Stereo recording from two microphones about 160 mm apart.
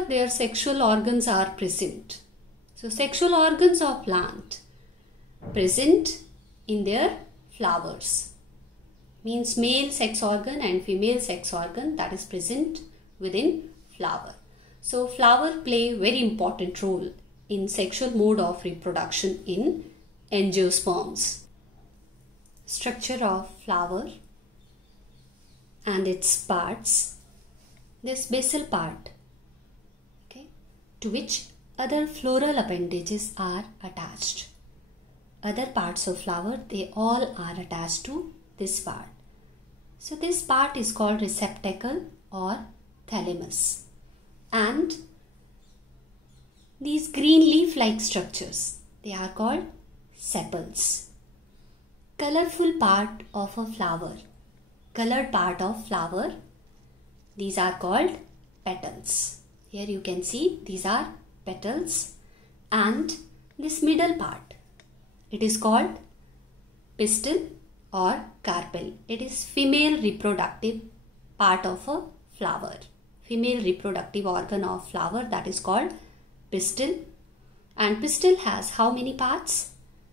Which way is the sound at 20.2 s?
40° right (ahead or behind).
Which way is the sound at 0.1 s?
40° right (ahead or behind).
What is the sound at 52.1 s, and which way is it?
A woman's voice, 45° right (ahead or behind).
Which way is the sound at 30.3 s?
40° right (ahead or behind).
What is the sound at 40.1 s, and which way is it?
A woman's voice, 40° right (ahead or behind).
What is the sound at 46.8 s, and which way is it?
A woman's voice, 40° right (ahead or behind).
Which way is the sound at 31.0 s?
45° right (ahead or behind).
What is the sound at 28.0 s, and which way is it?
Speech, 40° right (ahead or behind).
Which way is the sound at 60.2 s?
35° right (ahead or behind).